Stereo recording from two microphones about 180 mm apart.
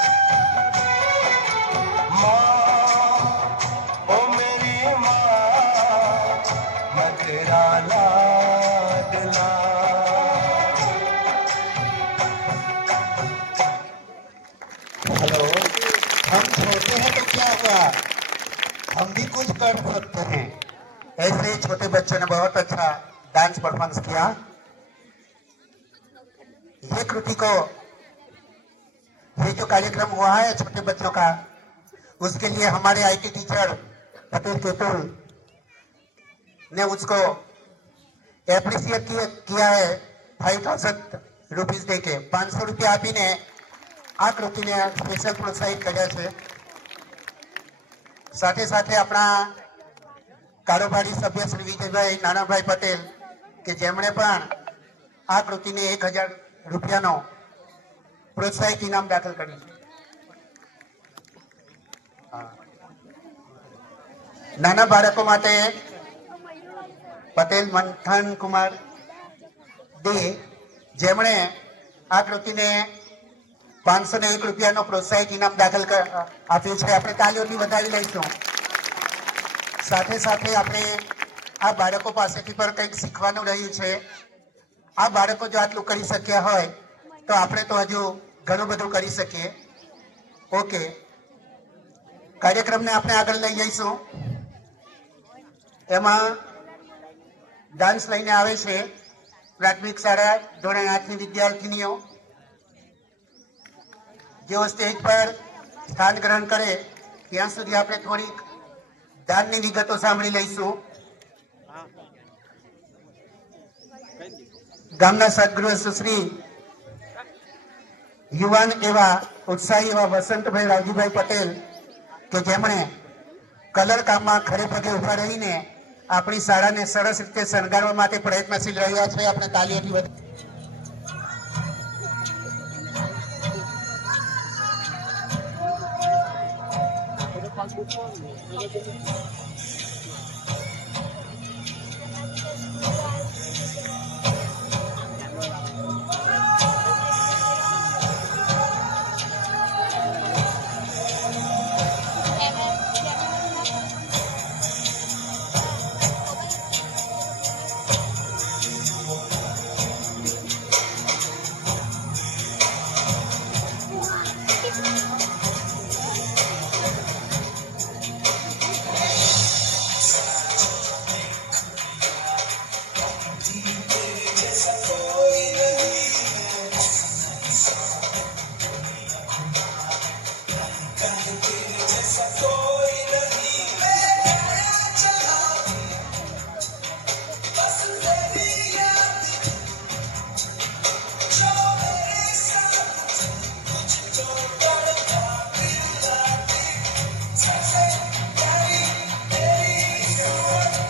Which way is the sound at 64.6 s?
15° left (ahead or behind).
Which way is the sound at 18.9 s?
35° right (ahead or behind).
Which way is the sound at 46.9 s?
60° left (ahead or behind).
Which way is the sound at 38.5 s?
15° left (ahead or behind).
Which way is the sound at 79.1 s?
10° left (ahead or behind).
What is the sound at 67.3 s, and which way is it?
A man's voice, 15° left (ahead or behind).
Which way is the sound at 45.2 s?
15° left (ahead or behind).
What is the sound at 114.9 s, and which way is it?
A man's voice, 15° left (ahead or behind).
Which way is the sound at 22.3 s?
15° left (ahead or behind).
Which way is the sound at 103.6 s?
70° left (ahead or behind).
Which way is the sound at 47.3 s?
55° left (ahead or behind).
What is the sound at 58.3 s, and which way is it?
A man's voice, 15° left (ahead or behind).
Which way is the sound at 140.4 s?
35° right (ahead or behind).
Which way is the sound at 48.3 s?
15° left (ahead or behind).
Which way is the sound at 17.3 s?
30° left (ahead or behind).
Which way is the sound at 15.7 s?
35° left (ahead or behind).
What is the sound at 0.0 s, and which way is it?
Music, 35° right (ahead or behind).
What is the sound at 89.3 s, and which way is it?
Speech, 15° left (ahead or behind).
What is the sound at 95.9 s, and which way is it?
Speech, 15° left (ahead or behind).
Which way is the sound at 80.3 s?
15° left (ahead or behind).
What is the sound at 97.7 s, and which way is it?
Speech, 15° left (ahead or behind).